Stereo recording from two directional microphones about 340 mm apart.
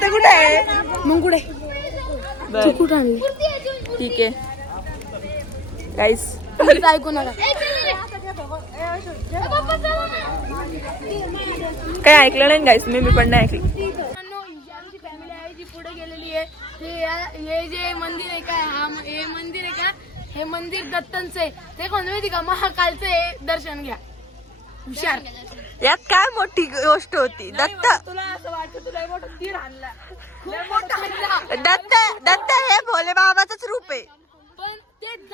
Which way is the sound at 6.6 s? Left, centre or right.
Centre.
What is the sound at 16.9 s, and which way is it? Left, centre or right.
Speech, centre.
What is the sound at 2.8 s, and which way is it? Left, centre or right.
A child's voice, left.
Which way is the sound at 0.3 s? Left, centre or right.
Left.